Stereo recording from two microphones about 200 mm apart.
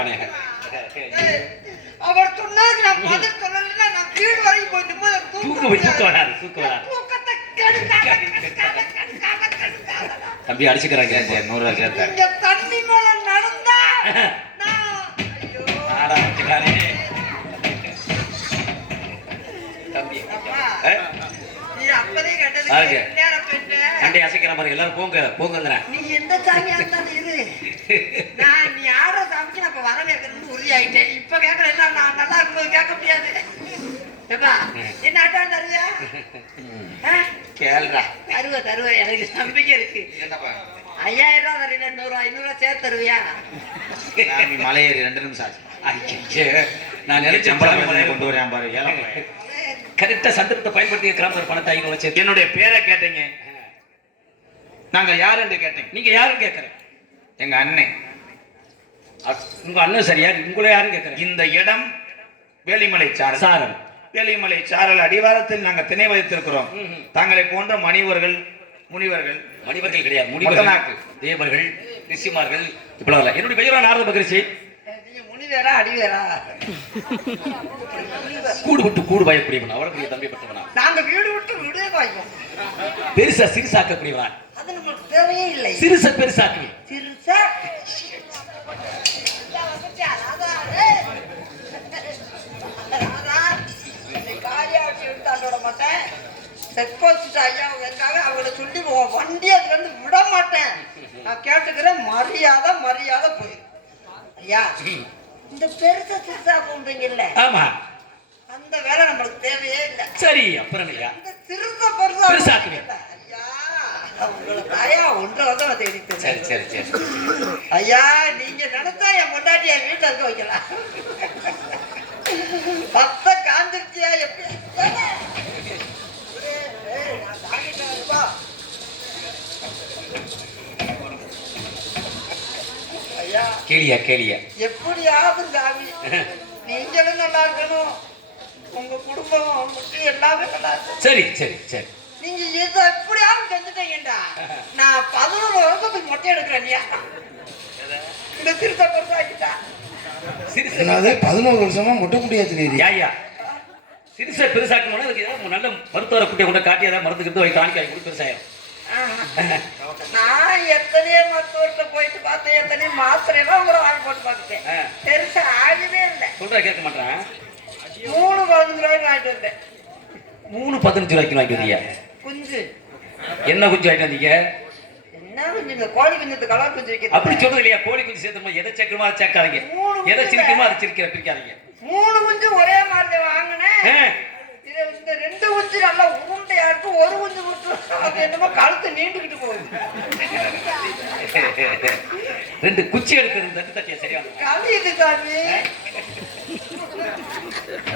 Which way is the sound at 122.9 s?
45° left (ahead or behind).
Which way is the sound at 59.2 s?
40° left (ahead or behind).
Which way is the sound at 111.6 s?
45° left (ahead or behind).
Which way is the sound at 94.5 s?
45° left (ahead or behind).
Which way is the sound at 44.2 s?
35° left (ahead or behind).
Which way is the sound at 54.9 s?
35° left (ahead or behind).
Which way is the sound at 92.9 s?
45° left (ahead or behind).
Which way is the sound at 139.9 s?
45° left (ahead or behind).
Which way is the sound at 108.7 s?
45° left (ahead or behind).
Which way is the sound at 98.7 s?
45° left (ahead or behind).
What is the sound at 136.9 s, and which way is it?
Speech, 45° left (ahead or behind).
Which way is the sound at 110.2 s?
50° left (ahead or behind).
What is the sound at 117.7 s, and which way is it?
A woman's voice, 45° left (ahead or behind).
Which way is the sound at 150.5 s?
45° left (ahead or behind).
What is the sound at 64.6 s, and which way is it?
A man's voice, 40° left (ahead or behind).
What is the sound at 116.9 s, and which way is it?
Speech, 15° right (ahead or behind).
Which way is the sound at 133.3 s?
50° left (ahead or behind).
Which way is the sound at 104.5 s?
45° left (ahead or behind).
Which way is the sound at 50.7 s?
40° left (ahead or behind).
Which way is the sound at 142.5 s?
45° left (ahead or behind).